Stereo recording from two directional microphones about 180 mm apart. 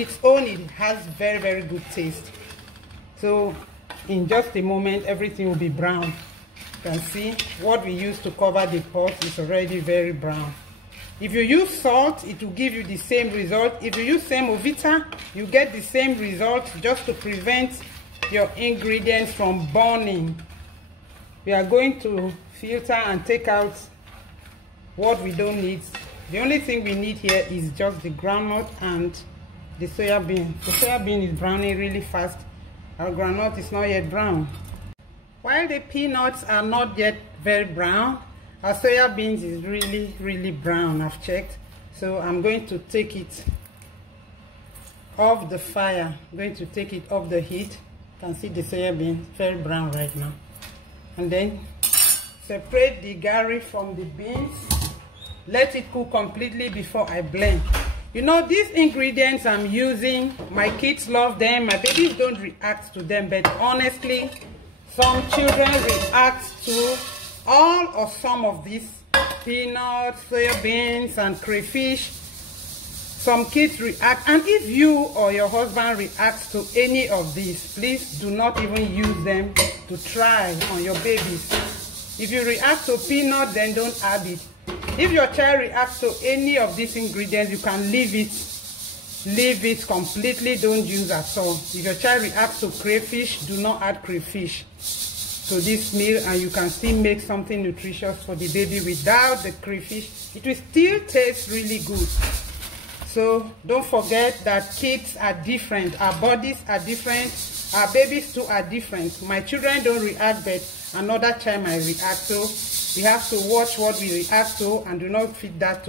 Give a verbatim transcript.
its own, it has very very good taste. So in just a moment everything will be brown. You can see what we use to cover the pot is already very brown. If you use salt, it will give you the same result. If you use Semovita, you get the same result, just to prevent your ingredients from burning. We are going to filter and take out what we don't need. The only thing we need here is just the groundnut and the soya bean. The soya bean is browning really fast. Our groundnut is not yet brown. While the peanuts are not yet very brown, our soya beans is really really brown. I've checked. So I'm going to take it off the fire. I'm going to take it off the heat. You can see the soya bean very brown right now. And then separate the gari from the beans. Let it cool completely before I blend. You know, these ingredients I'm using, my kids love them, my babies don't react to them, but honestly, some children react to all or some of these peanuts, soya beans, and crayfish. Some kids react, and if you or your husband reacts to any of these, please do not even use them to try on your babies. If you react to peanut, then don't add it. If your child reacts to any of these ingredients, you can leave it. Leave it completely, don't use at all. If your child reacts to crayfish, do not add crayfish to this meal, and you can still make something nutritious for the baby without the crayfish. It will still taste really good. So don't forget that kids are different, our bodies are different, our babies too are different. My children don't react, but another child might react. So we have to watch what we react to and do not feed that to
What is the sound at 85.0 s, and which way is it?
Stir, 50° left (ahead or behind).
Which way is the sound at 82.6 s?
45° left (ahead or behind).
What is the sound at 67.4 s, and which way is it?
A man's voice, 50° left (ahead or behind).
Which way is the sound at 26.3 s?
50° left (ahead or behind).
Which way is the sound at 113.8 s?
50° left (ahead or behind).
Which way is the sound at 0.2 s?
50° left (ahead or behind).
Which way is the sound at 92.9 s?
45° left (ahead or behind).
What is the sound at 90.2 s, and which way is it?
Stir, 50° left (ahead or behind).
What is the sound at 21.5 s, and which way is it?
A woman's voice, 45° left (ahead or behind).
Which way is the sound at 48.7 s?
40° left (ahead or behind).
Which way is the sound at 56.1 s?
55° left (ahead or behind).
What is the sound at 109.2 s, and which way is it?
Speech, 45° left (ahead or behind).